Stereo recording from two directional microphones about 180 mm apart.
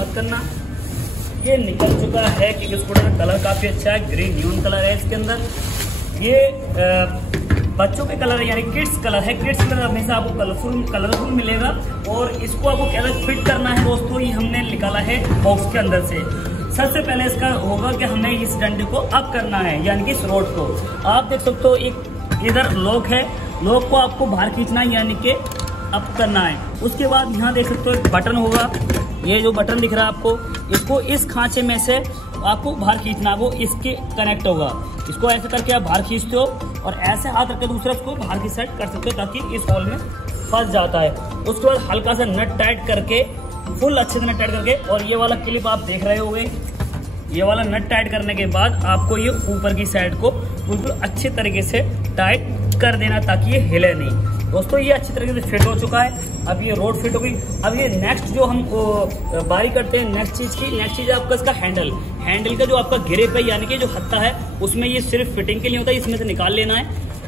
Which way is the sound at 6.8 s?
20° right (ahead or behind).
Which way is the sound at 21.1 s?
25° right (ahead or behind).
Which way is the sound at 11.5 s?
15° right (ahead or behind).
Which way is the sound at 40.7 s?
30° right (ahead or behind).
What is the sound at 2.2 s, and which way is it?
Speech, centre (ahead or behind).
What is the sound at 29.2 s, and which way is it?
A man's voice, 25° right (ahead or behind).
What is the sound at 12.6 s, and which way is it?
Speech, centre (ahead or behind).